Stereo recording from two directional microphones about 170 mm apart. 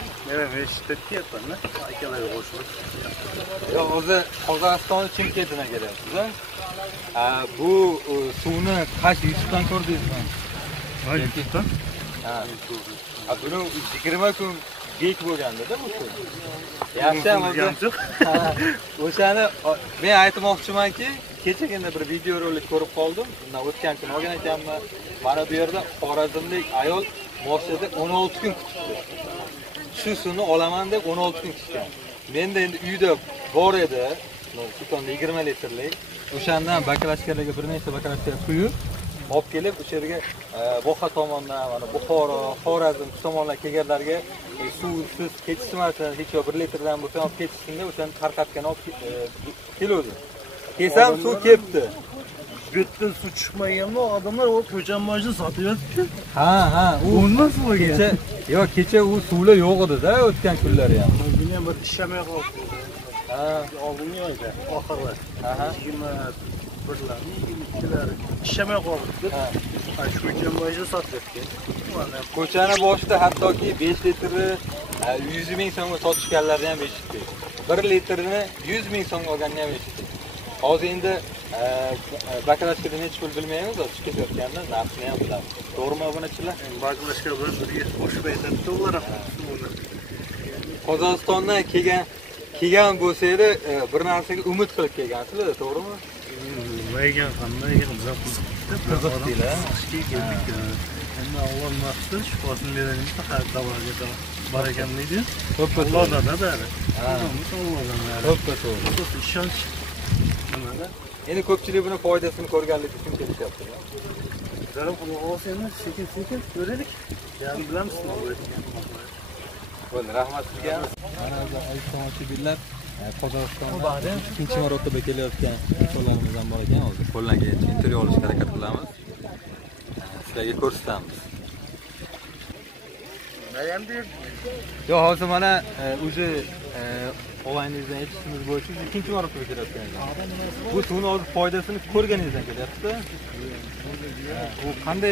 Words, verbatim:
Eshitib-ketdimmi? Akalarga qo'shilib. Yo'q, o'zi Qozog'iston chempionatiga kelyapsiz-a? Bu suvni qaysi YouTube'dan ko'rdingizmi? Ha, YouTube'dan. Ha, ha, buni yigirma kun bek bo'lganda-da bu suv. Yaxshi, o'shani men aytmoqchimanki, kechagina bir video rolik ko'rib qoldim. Undan o'tgan kun olgan ekanman. Mana bu yerda Xorazmlik ayol Moskvada o'n olti kun kutibdi. Shu suvni olaman deb o'n olti kun kutgan. Menda endi uyda bor edi, sutonda yigirma litrlik. O'shandan baklashkalarga bir necha baklashka quyib, olib kelib o'sha yerga Boqa tomondan, mana Buxoro, Xorazm tomondan kelganlarga suvsiz ketishmasin, hech bir litrdan bo'lsa olib ketishsin deb o'shani tarqatgan olib keldi. Kesam suv ketdi. Bitta suv chiqmaganmi, odamlar o ko'chanmojni sotib yotibdi. Ha, ha, u nima suv kecha, yo'q, kecha u suvlar yo'q edi-da, o'tgan kunlari ham. Buni ham bir ishlamay qoldi. Ha, oldingi oyda, oxirlar. Ha, yigirma birlar, yigirma ikkilar ishlamay qoldi. Ha, shu ko'chanmojni sotib yotdi. Ko'chani boshida hattoki besh litri yuz ming so'mga sotishganlarni ham eshitdik. bir litrini yuz ming so'mga olganini ham eshitdik. Hozir endi baklashkada necha pul bilmaymiz, o'tib ketayotganda narxini ham bilamiz. To'g'rimi obunachilar? Baklashka bir birga qo'shib aytadi ular ham. Qozog'istondan kelgan kelgan bo'lsa edi, bir narsaga umid qilib kelgansizlar, to'g'rimi? Nima qanday qiziq qiziqdilar. Endi Alloh maqsad shifosini beraylik, faqat davoga barakamlaydi. Ko'p Allohdan bari. Ha, Allohdan bari. Ko'p to'g'ri. Ishonch nimada? Endi ko'pchilik buni foydasini ko'rganlik uchun kelishyapti. Zarar qilmoqsizmi? Sekin-sekin ko'raylik. Yana bilamiz nima bo'layotganini. Bo'ldi, rahmat sizga. Mana aziz tomoshabinlar, Qozog'istondan ikkinchi marotaba kelayotgan insonlarimizdan bor ekan, hozir qo'ldan kelgancha intervyu olishga harakat qilamiz. Sizlarga ko'rsatamiz. Nayamdi? Yo'q, hozir mana o'zi Olayingizdan aytishimiz bo'yicha ikkinchi marotaba kelayotgan. Bu suvni hozir foydasini ko'rganingizdan kelyapti. Bu qanday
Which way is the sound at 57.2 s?
15° left (ahead or behind).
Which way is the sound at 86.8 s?
20° left (ahead or behind).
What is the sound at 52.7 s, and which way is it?
Speech, 15° left (ahead or behind).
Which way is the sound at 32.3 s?
Centre (ahead or behind).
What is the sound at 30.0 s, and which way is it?
Speech, 5° right (ahead or behind).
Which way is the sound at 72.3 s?
15° right (ahead or behind).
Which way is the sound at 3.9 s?
20° right (ahead or behind).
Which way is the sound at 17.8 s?
10° left (ahead or behind).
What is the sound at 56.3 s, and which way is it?
Speech, 15° right (ahead or behind).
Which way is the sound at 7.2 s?
15° right (ahead or behind).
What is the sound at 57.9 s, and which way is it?
Speech, 10° right (ahead or behind).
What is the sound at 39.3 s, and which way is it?
Speech, 15° right (ahead or behind).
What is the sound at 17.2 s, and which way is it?
Speech, 10° right (ahead or behind).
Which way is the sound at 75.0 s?
Centre (ahead or behind).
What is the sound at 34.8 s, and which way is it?
Speech, 5° right (ahead or behind).